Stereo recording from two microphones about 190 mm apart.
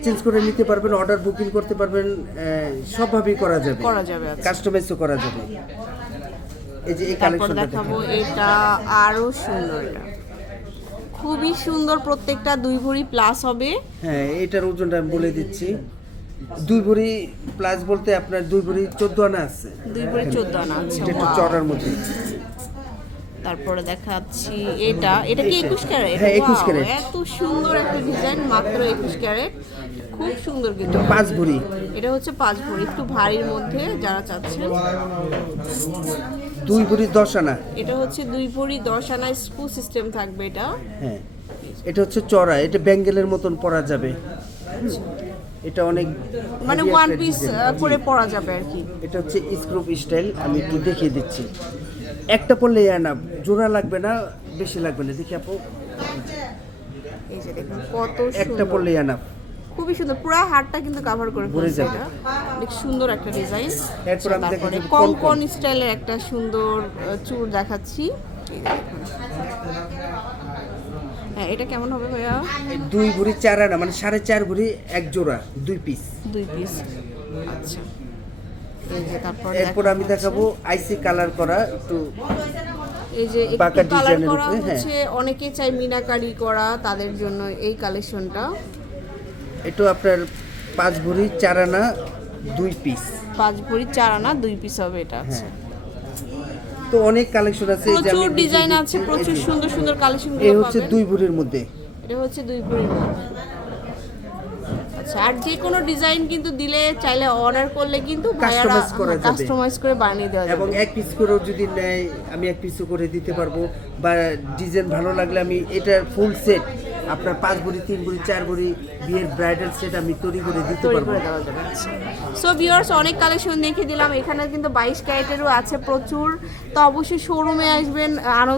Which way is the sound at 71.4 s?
25° left (ahead or behind).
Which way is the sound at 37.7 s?
30° left (ahead or behind).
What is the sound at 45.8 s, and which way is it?
A man's voice, 10° left (ahead or behind).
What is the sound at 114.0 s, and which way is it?
A man's voice, 5° left (ahead or behind).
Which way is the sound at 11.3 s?
15° left (ahead or behind).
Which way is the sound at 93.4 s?
30° left (ahead or behind).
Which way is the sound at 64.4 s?
25° left (ahead or behind).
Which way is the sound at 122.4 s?
25° left (ahead or behind).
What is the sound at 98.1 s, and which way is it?
A woman's voice, 30° left (ahead or behind).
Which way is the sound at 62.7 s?
25° left (ahead or behind).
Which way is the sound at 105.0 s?
25° left (ahead or behind).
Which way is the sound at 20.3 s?
35° left (ahead or behind).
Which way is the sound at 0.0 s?
10° left (ahead or behind).